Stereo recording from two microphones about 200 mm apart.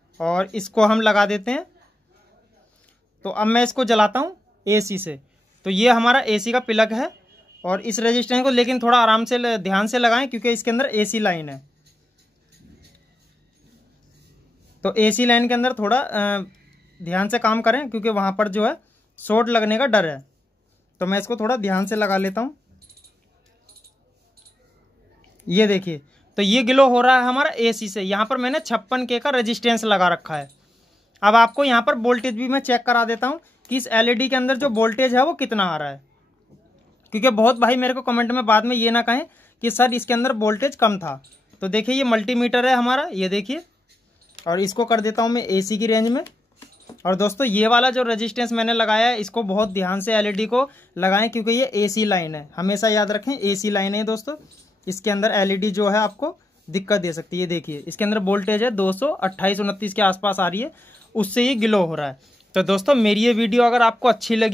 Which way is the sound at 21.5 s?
10° left (ahead or behind).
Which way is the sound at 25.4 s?
10° left (ahead or behind).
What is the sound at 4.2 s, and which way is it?
A woman's voice, 15° right (ahead or behind).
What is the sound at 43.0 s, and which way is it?
Speech, centre (ahead or behind).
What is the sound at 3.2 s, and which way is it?
Speech, 5° left (ahead or behind).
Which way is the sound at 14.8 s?
5° left (ahead or behind).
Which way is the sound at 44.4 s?
20° left (ahead or behind).